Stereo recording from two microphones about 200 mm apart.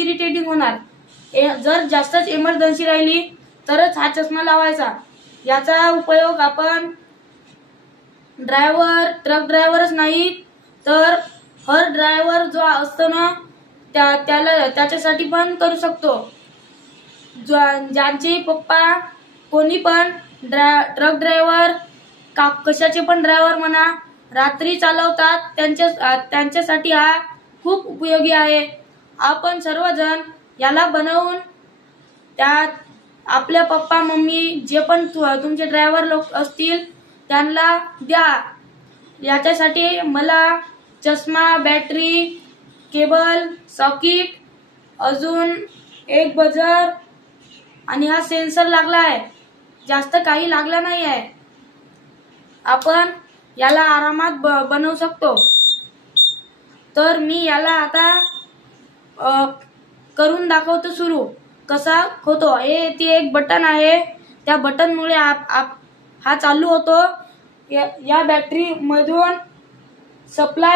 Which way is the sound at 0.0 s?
15° left (ahead or behind).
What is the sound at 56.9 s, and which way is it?
A woman's voice, 10° left (ahead or behind).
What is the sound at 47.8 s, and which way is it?
A woman's voice, 10° left (ahead or behind).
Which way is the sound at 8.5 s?
15° left (ahead or behind).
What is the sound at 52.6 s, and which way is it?
A woman's voice, 10° left (ahead or behind).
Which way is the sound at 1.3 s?
10° left (ahead or behind).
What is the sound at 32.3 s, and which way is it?
A woman's voice, 10° left (ahead or behind).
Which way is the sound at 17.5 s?
10° left (ahead or behind).